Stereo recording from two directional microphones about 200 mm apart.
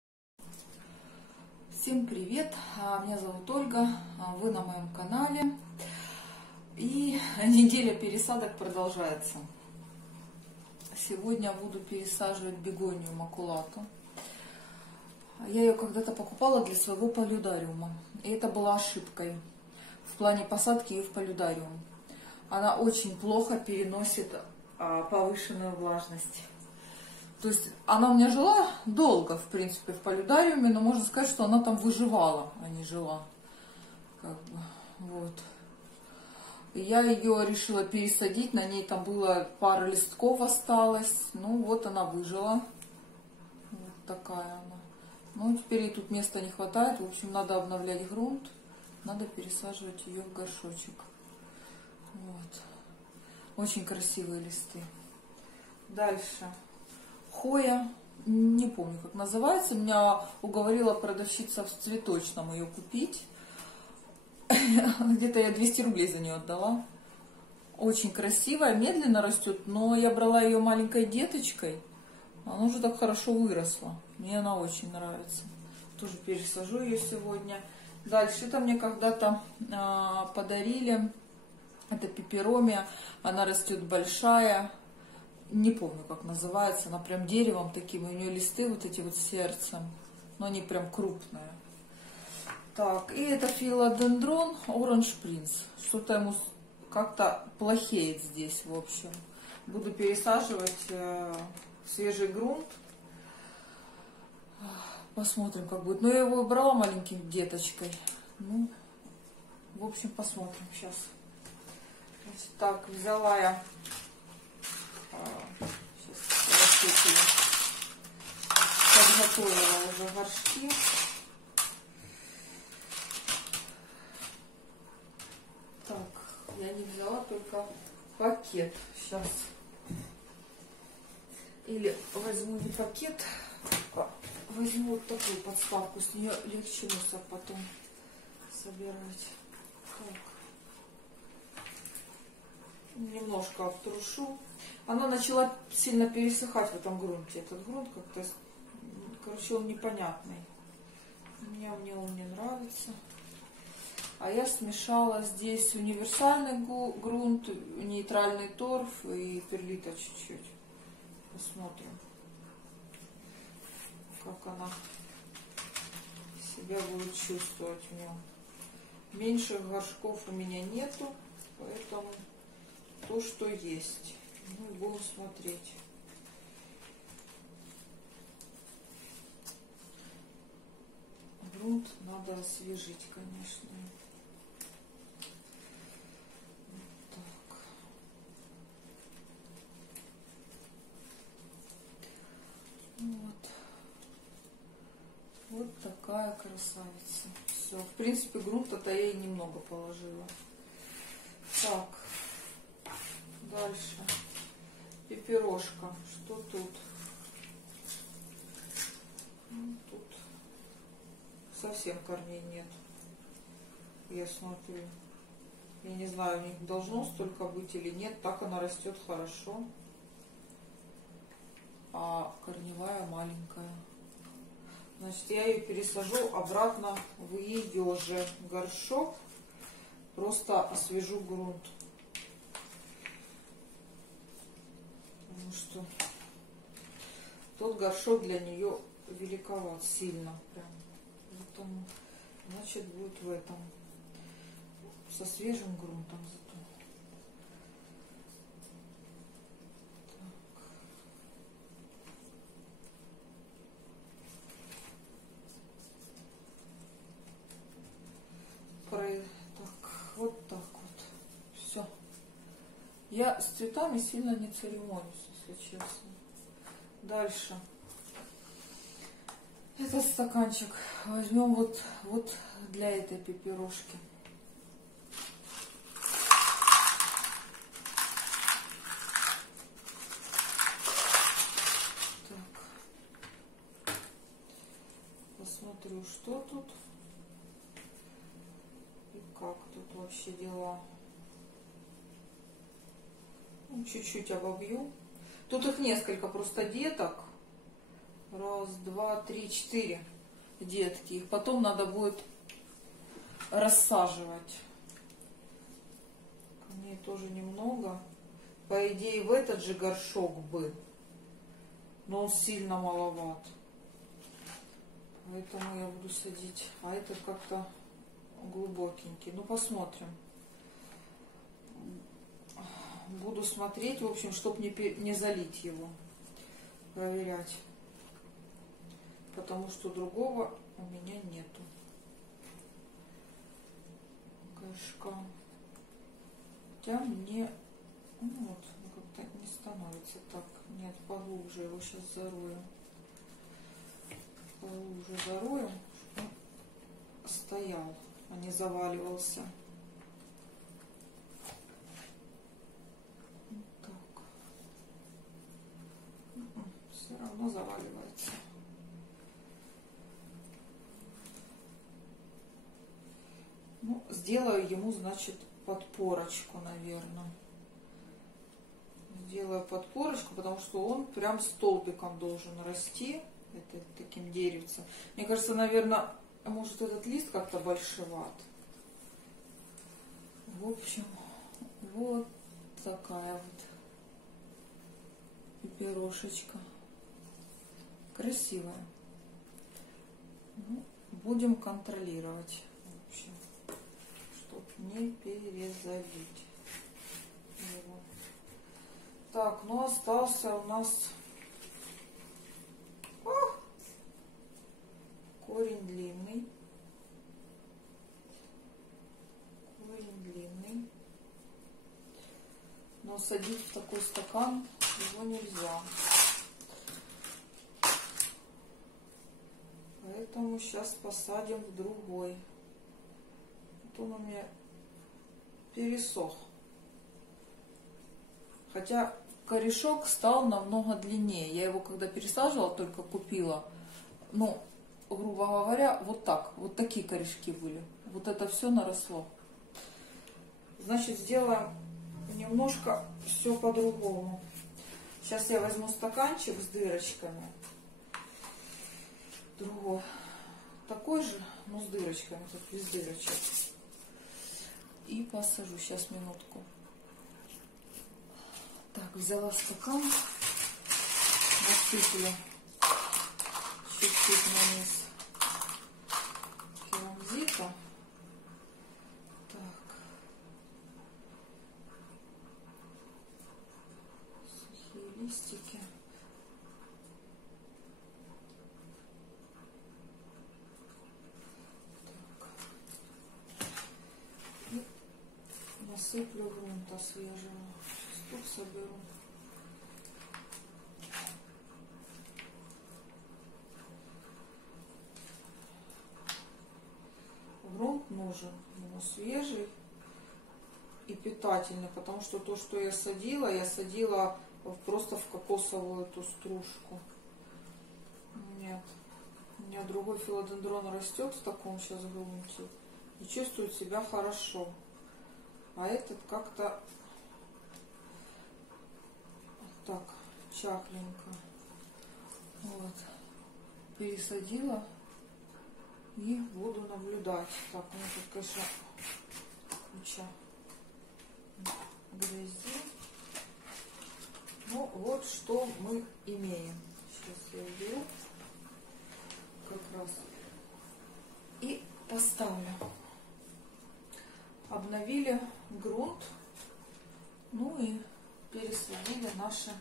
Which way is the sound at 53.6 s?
25° left (ahead or behind).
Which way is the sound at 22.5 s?
25° left (ahead or behind).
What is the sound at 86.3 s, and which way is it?
Speech, 25° left (ahead or behind).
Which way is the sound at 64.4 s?
25° left (ahead or behind).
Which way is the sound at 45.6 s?
25° left (ahead or behind).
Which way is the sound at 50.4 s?
25° left (ahead or behind).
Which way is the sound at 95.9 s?
20° left (ahead or behind).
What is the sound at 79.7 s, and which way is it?
Speech, 30° left (ahead or behind).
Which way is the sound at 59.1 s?
25° left (ahead or behind).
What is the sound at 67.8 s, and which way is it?
A woman's voice, 25° left (ahead or behind).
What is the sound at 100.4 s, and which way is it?
Speech, centre (ahead or behind).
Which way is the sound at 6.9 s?
30° left (ahead or behind).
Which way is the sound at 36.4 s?
25° left (ahead or behind).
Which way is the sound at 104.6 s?
25° left (ahead or behind).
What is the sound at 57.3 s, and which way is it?
A woman's voice, 30° left (ahead or behind).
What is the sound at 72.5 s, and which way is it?
Speech, 25° left (ahead or behind).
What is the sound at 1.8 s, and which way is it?
A woman's voice, 30° left (ahead or behind).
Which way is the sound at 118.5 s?
Centre (ahead or behind).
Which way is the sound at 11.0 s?
30° left (ahead or behind).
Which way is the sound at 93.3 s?
25° left (ahead or behind).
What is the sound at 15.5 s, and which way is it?
A woman's voice, 25° left (ahead or behind).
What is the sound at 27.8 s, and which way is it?
Speech, 25° left (ahead or behind).